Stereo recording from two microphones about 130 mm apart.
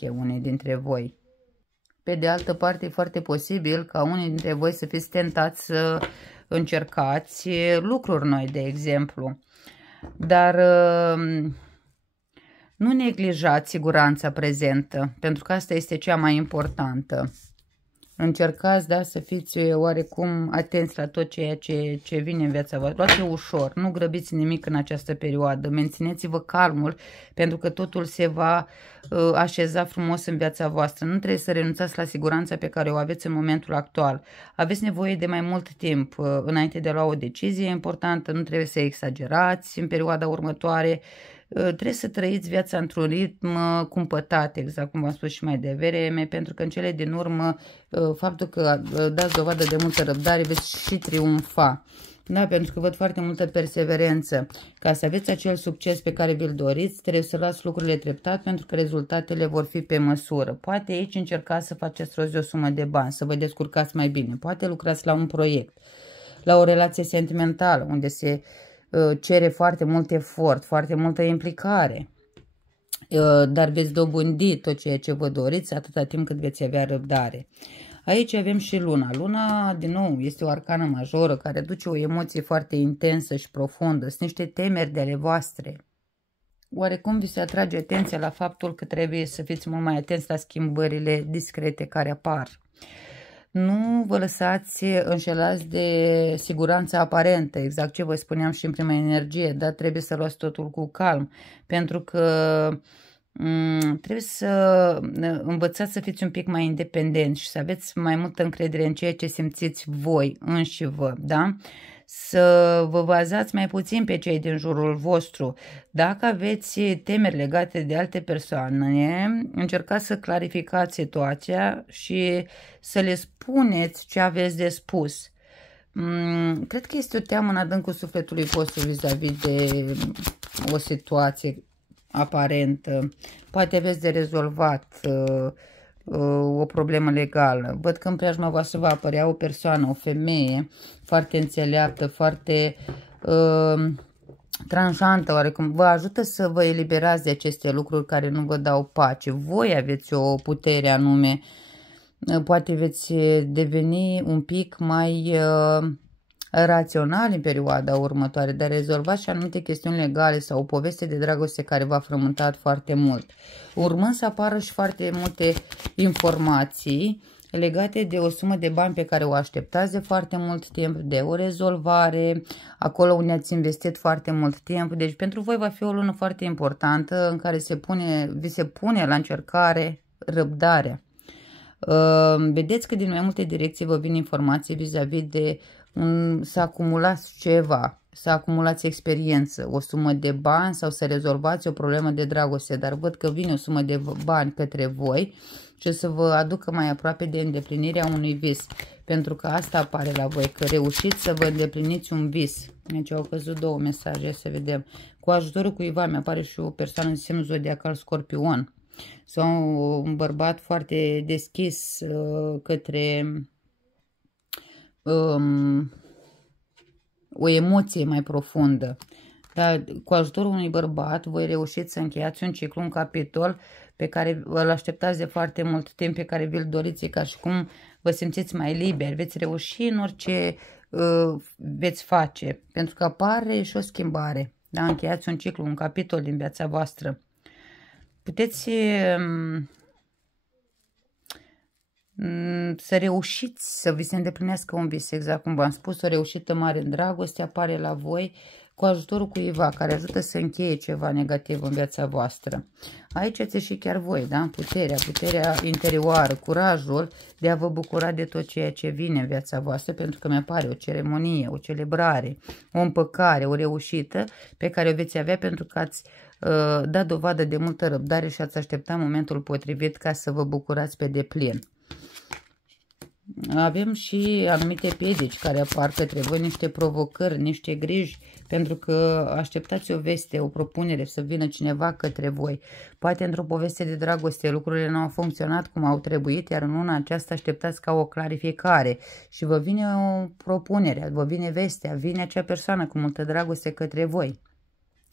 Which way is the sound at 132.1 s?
65° left (ahead or behind).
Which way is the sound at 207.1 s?
60° left (ahead or behind).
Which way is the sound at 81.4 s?
30° left (ahead or behind).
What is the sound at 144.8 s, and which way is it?
Speech, 20° left (ahead or behind).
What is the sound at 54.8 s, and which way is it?
Speech, 60° left (ahead or behind).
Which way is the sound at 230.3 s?
20° left (ahead or behind).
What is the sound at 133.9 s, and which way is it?
Speech, 25° left (ahead or behind).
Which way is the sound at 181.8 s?
45° left (ahead or behind).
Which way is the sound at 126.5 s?
25° left (ahead or behind).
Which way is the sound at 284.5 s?
5° left (ahead or behind).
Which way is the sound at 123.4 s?
25° left (ahead or behind).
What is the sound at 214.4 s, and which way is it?
Camera, 45° left (ahead or behind).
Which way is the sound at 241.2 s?
Centre (ahead or behind).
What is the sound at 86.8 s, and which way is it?
Speech, 35° left (ahead or behind).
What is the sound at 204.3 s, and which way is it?
Speech, 45° left (ahead or behind).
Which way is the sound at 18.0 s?
20° left (ahead or behind).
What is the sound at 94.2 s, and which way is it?
Speech, 15° left (ahead or behind).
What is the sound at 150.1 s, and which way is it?
Speech, 30° left (ahead or behind).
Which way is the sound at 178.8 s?
15° left (ahead or behind).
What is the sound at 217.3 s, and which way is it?
Speech, 35° left (ahead or behind).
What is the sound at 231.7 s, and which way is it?
Speech, centre (ahead or behind).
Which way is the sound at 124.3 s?
5° left (ahead or behind).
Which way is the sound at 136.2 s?
20° left (ahead or behind).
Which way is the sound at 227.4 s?
Centre (ahead or behind).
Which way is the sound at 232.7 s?
30° left (ahead or behind).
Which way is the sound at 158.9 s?
35° left (ahead or behind).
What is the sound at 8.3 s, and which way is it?
Speech, centre (ahead or behind).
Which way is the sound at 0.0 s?
25° left (ahead or behind).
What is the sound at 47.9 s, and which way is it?
Speech, 35° left (ahead or behind).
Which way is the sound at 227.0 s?
40° left (ahead or behind).